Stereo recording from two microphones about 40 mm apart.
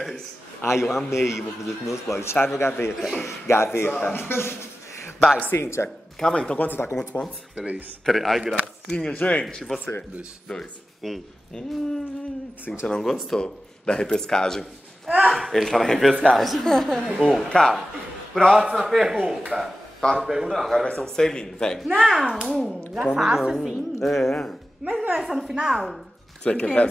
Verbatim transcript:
Ah, eu amei, eu vou fazer com meus boys. Chave ou gaveta? Gaveta. Vai, Cíntia. Calma aí, então quanto você tá? Com quantos pontos? Três. Três. Ai, gracinha, gente. E você? Dois. Dois. Um. Hum, Cíntia não gostou da repescagem. Ele tá na repescagem. Um, calma. Próxima pergunta. Próxima pergunta não, agora vai ser um selinho, vem. Não, já faço assim. É. Mas não é só no final? Você quer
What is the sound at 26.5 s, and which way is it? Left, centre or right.
Speech, left.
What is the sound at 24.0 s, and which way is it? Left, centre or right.
Speech, centre.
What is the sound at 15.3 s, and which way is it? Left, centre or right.
Speech, centre.